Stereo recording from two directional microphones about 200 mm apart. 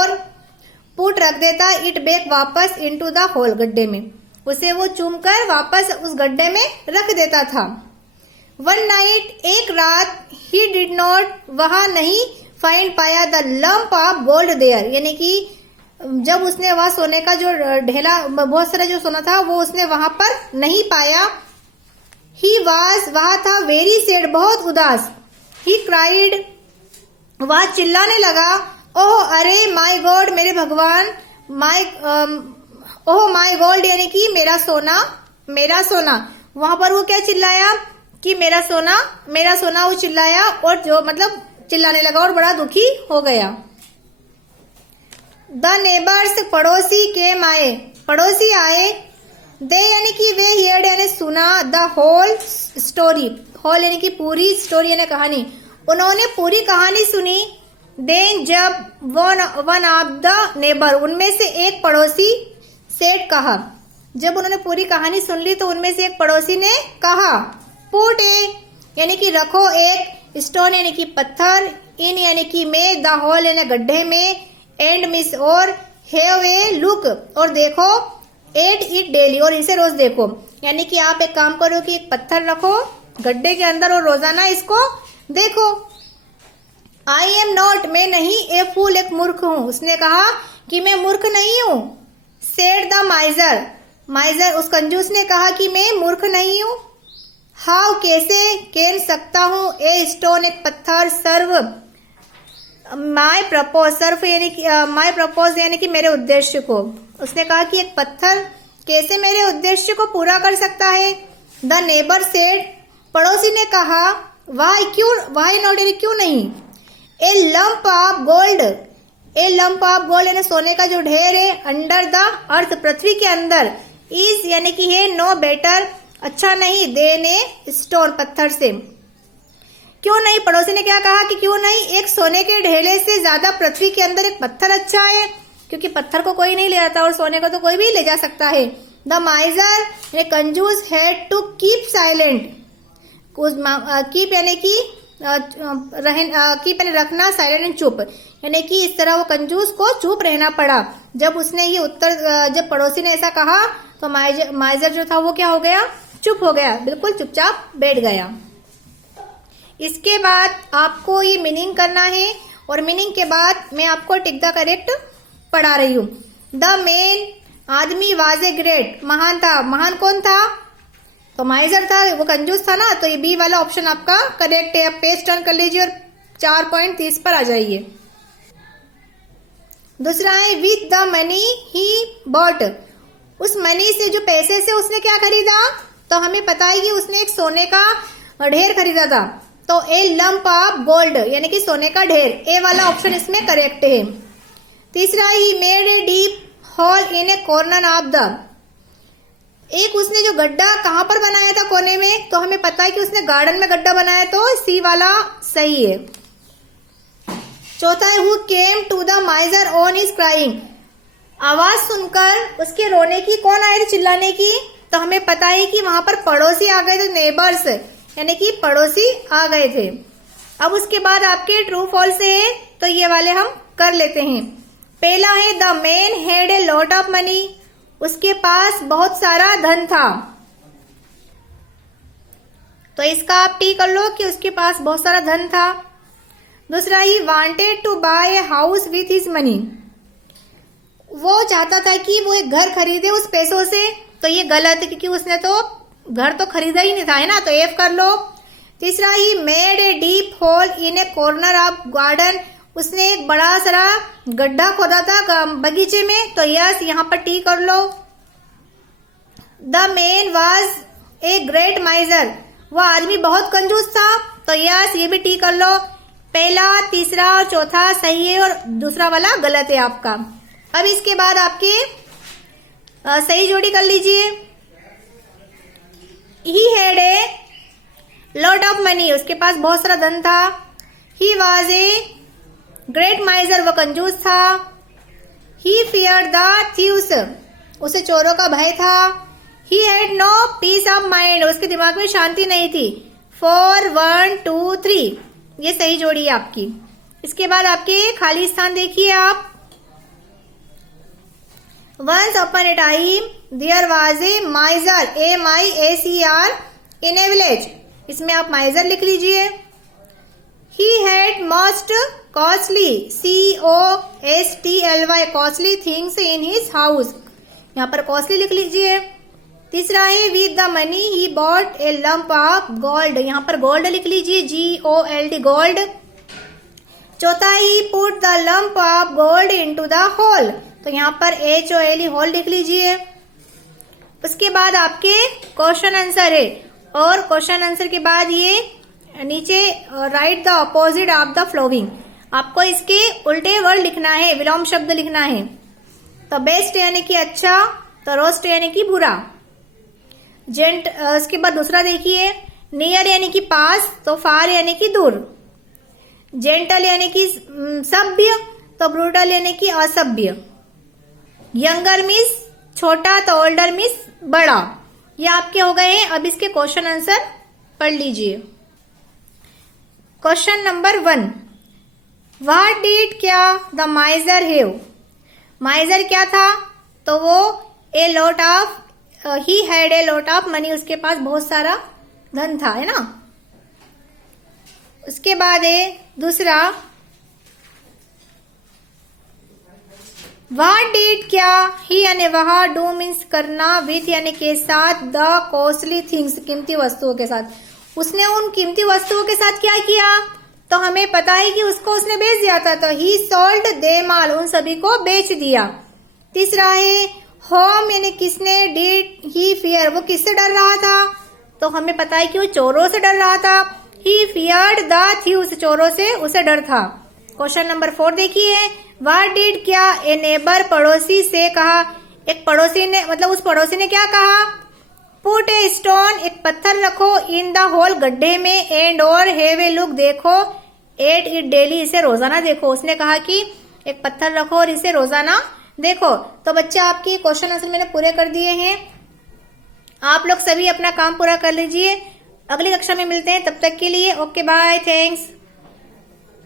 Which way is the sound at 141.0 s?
15° right (ahead or behind).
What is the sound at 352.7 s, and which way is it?
A woman's voice, 5° right (ahead or behind).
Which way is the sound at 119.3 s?
15° right (ahead or behind).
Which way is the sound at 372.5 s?
5° right (ahead or behind).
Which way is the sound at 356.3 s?
10° right (ahead or behind).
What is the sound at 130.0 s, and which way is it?
A woman's voice, 10° right (ahead or behind).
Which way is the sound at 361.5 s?
10° right (ahead or behind).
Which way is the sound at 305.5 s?
15° right (ahead or behind).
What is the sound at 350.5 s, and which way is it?
Speech, 15° right (ahead or behind).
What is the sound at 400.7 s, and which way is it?
A woman's voice, 10° right (ahead or behind).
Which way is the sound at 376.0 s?
5° right (ahead or behind).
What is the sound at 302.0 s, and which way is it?
A child's voice, 10° right (ahead or behind).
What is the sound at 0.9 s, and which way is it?
A child's voice, 15° right (ahead or behind).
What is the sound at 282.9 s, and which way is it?
A child's voice, 10° right (ahead or behind).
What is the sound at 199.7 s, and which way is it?
Speech, 20° right (ahead or behind).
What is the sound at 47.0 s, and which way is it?
A child's voice, 15° right (ahead or behind).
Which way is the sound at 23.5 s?
15° right (ahead or behind).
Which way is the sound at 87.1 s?
15° right (ahead or behind).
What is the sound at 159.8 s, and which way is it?
A child's voice, 10° right (ahead or behind).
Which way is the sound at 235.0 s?
10° right (ahead or behind).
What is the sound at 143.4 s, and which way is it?
A child's voice, 15° right (ahead or behind).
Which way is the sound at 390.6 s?
5° right (ahead or behind).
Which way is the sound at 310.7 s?
10° right (ahead or behind).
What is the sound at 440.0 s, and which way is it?
A woman's voice, 5° right (ahead or behind).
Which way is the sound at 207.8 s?
15° right (ahead or behind).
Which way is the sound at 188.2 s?
15° right (ahead or behind).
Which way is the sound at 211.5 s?
10° right (ahead or behind).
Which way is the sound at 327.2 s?
10° right (ahead or behind).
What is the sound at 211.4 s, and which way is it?
Goose, 5° right (ahead or behind).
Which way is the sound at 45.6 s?
15° right (ahead or behind).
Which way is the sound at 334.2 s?
10° right (ahead or behind).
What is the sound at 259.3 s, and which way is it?
A woman's voice, 15° right (ahead or behind).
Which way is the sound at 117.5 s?
15° right (ahead or behind).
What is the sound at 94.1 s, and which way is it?
A woman's voice, 15° right (ahead or behind).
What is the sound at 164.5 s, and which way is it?
A woman's voice, 15° right (ahead or behind).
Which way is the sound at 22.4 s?
15° right (ahead or behind).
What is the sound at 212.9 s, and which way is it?
A child's voice, 15° right (ahead or behind).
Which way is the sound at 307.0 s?
15° right (ahead or behind).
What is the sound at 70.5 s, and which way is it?
A child's voice, 20° right (ahead or behind).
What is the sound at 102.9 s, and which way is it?
A woman's voice, 10° right (ahead or behind).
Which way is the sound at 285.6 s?
10° right (ahead or behind).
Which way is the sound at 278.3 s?
10° right (ahead or behind).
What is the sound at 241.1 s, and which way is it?
A child's voice, 20° right (ahead or behind).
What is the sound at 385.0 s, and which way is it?
Speech, 10° right (ahead or behind).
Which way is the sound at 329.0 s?
10° right (ahead or behind).